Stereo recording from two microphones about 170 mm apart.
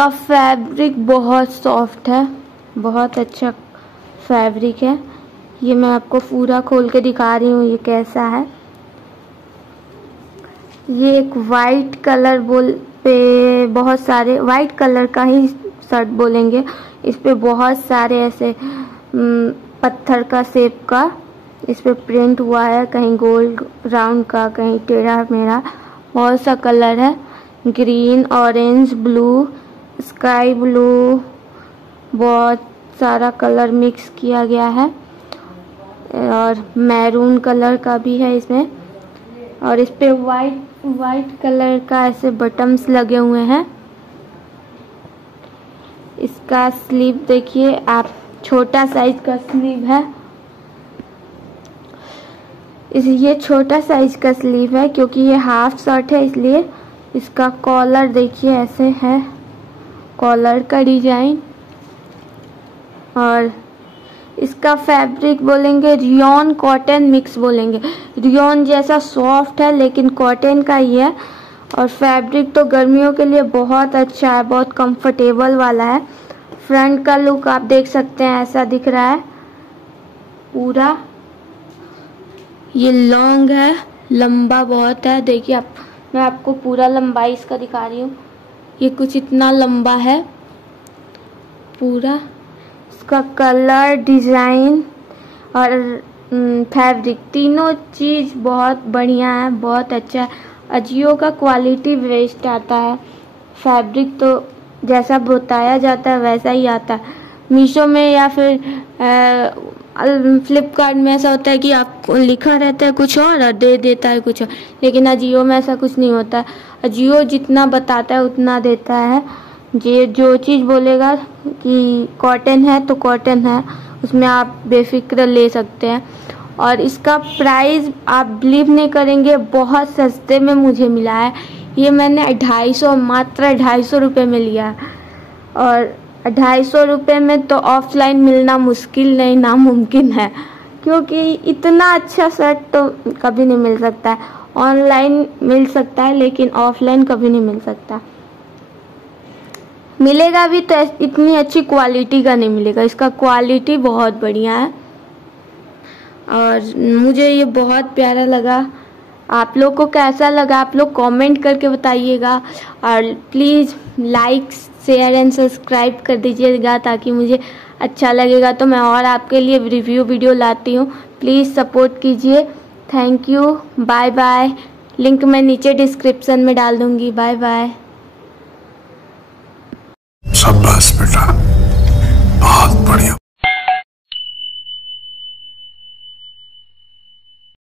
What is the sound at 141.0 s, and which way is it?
A woman's voice, 20° right (ahead or behind).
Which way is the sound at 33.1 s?
20° right (ahead or behind).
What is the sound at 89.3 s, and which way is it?
A woman's voice, 50° left (ahead or behind).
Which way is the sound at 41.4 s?
30° right (ahead or behind).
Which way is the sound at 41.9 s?
15° right (ahead or behind).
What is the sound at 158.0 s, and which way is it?
A woman's voice, 40° left (ahead or behind).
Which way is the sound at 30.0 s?
10° right (ahead or behind).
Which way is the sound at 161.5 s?
10° left (ahead or behind).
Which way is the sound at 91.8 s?
50° left (ahead or behind).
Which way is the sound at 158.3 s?
20° left (ahead or behind).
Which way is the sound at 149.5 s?
15° right (ahead or behind).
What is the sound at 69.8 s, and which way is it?
Speech, 25° right (ahead or behind).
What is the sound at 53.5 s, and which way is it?
A woman's voice, 15° right (ahead or behind).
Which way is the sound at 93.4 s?
15° right (ahead or behind).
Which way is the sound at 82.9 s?
90° left.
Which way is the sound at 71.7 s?
20° right (ahead or behind).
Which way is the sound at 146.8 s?
35° right (ahead or behind).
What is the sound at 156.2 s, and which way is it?
Speech, 85° left.